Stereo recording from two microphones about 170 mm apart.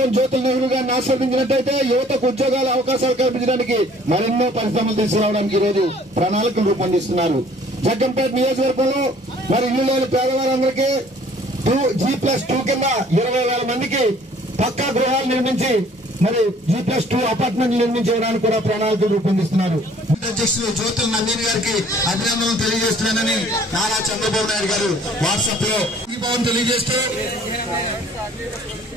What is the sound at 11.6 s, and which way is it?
Speech, 40° right (ahead or behind).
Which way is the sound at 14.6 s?
40° right (ahead or behind).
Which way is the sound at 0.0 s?
40° right (ahead or behind).